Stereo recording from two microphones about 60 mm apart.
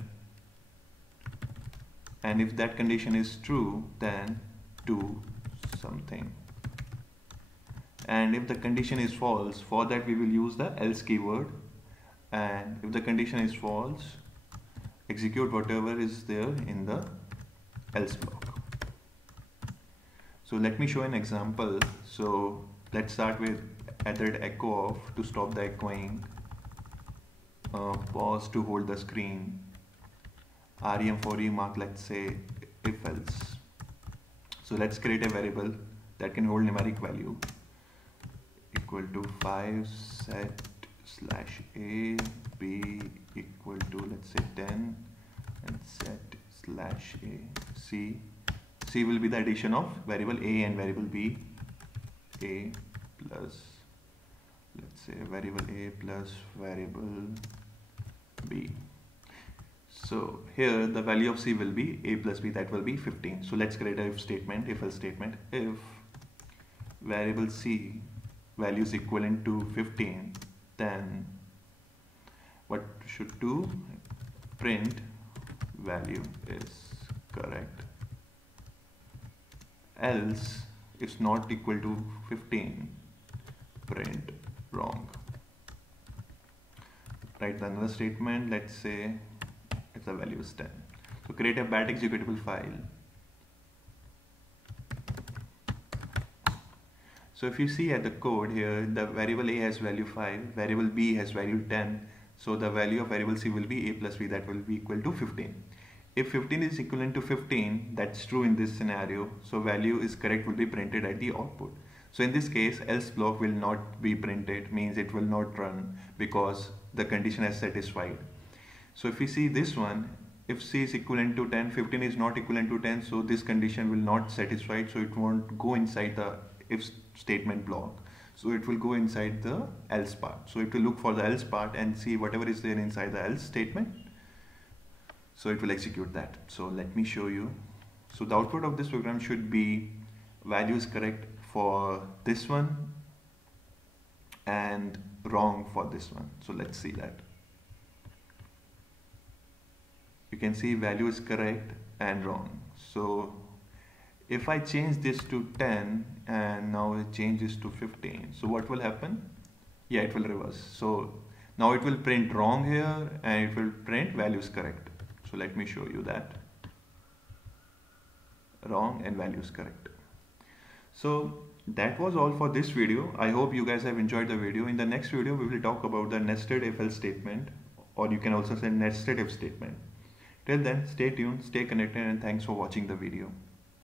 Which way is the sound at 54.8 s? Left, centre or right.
Centre.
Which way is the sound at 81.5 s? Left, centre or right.
Centre.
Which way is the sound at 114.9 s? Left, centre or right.
Centre.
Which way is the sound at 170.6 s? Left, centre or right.
Centre.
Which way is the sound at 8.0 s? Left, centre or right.
Centre.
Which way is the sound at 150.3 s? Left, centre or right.
Centre.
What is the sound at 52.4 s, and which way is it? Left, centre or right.
Speech, centre.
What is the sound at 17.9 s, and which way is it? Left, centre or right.
Typing, centre.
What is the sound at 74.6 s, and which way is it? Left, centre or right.
Speech, centre.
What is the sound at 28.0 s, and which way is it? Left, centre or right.
Speech, centre.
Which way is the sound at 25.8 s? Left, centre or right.
Left.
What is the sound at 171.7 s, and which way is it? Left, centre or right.
Speech, centre.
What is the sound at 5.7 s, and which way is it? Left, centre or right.
Speech, centre.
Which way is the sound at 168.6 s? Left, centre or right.
Centre.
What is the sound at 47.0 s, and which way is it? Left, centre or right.
Speech, centre.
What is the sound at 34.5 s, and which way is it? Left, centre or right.
Speech, centre.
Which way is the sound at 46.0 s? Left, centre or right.
Centre.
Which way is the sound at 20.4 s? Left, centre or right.
Centre.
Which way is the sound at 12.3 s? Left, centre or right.
Centre.